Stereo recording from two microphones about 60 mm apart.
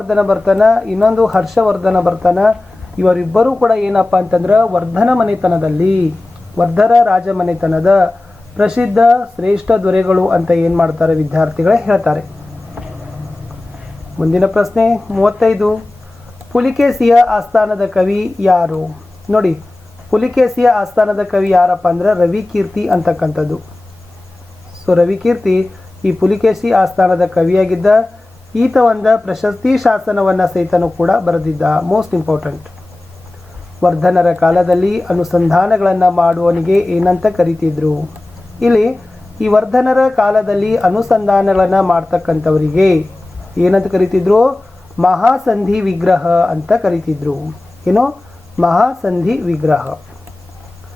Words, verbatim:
ವರ್ಧನ ಬರ್ತಾನೆ, ಇನ್ನೊಂದು ಹರ್ಷವರ್ಧನ ಬರ್ತಾನೆ. ಇವರಿಬ್ಬರೂ ಕೂಡ ಏನಪ್ಪ ಅಂತಂದ್ರೆ ವರ್ಧನ ಮನೆತನದಲ್ಲಿ, ವರ್ಧನ ರಾಜ ಮನೆತನದ ಪ್ರಸಿದ್ಧ ಶ್ರೇಷ್ಠ ದೊರೆಗಳು ಅಂತ ಏನು ಮಾಡ್ತಾರೆ ವಿದ್ಯಾರ್ಥಿಗಳೇ ಹೇಳ್ತಾರೆ. ಮುಂದಿನ ಪ್ರಶ್ನೆ ಮೂವತ್ತೈದು. ಪುಲಿಕೇಶಿಯ ಆಸ್ಥಾನದ ಕವಿ ಯಾರು? ನೋಡಿ, ಪುಲಿಕೇಶಿಯ ಆಸ್ಥಾನದ ಕವಿ ಯಾರಪ್ಪ ಅಂದ್ರೆ ರವಿಕೀರ್ತಿ ಅಂತಕ್ಕಂಥದ್ದು. ಸೊ ರವಿಕೀರ್ತಿ ಈ ಪುಲಿಕೇಶಿ ಆಸ್ಥಾನದ ಕವಿಯಾಗಿದ್ದ. ಈತ ಒಂದು ಪ್ರಶಸ್ತಿ ಶಾಸನವನ್ನು ಸಹಿತನೂ ಕೂಡ ಬರೆದಿದ್ದ. Most important. ವರ್ಧನರ ಕಾಲದಲ್ಲಿ ಅನುಸಂಧಾನಗಳನ್ನು ಮಾಡುವವನಿಗೆ ಏನಂತ ಕರೀತಿದ್ರು? ಇಲ್ಲಿ ಈ ವರ್ಧನರ ಕಾಲದಲ್ಲಿ ಅನುಸಂಧಾನಗಳನ್ನು ಮಾಡ್ತಕ್ಕಂಥವರಿಗೆ ಏನಂತ ಕರೀತಿದ್ರು? ಮಹಾಸಂಧಿ ವಿಗ್ರಹ ಅಂತ ಕರೀತಿದ್ರು. ಏನು? ಮಹಾಸಂಧಿ ವಿಗ್ರಹ.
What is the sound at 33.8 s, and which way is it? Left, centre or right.
Speech, right.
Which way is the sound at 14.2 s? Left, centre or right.
Centre.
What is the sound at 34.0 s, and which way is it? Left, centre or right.
A woman's voice, centre.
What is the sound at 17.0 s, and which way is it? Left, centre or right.
Speech, centre.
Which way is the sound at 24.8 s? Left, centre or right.
Centre.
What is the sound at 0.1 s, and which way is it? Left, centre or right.
Speech, centre.